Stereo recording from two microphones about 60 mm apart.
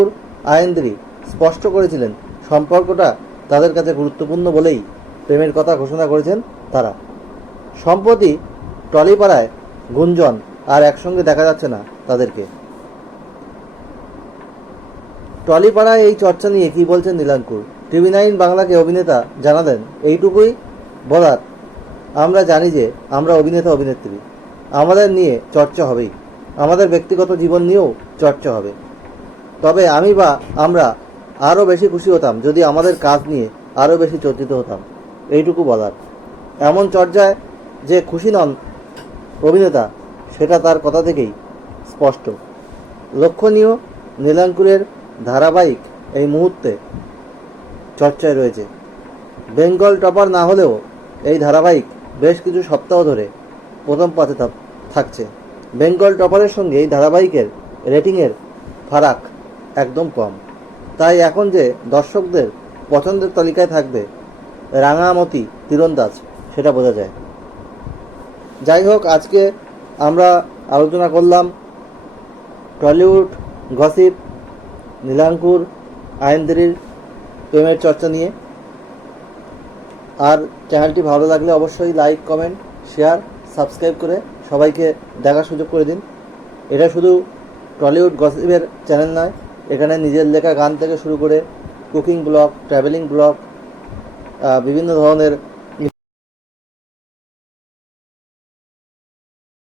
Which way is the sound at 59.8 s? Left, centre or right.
Right.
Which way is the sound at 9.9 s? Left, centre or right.
Right.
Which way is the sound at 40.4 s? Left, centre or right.
Right.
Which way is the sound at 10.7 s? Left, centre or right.
Right.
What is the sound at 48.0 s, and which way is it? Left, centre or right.
A man's voice, right.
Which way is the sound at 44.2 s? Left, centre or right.
Right.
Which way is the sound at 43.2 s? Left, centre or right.
Right.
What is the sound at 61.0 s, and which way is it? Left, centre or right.
Speech, right.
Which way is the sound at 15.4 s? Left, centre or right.
Right.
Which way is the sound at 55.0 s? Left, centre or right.
Right.